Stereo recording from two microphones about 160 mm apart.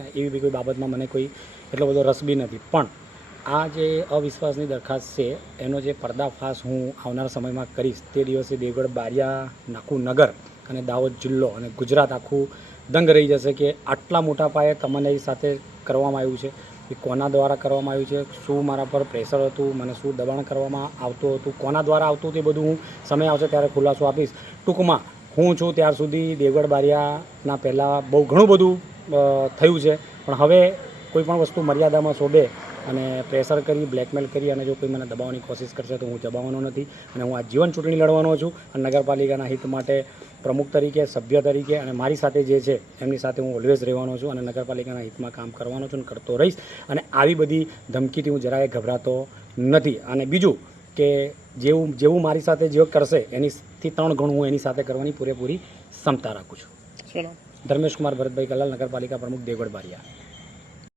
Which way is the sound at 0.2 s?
15° right (ahead or behind).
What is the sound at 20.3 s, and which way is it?
Speech, 15° right (ahead or behind).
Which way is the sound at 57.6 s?
15° right (ahead or behind).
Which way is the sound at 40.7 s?
15° right (ahead or behind).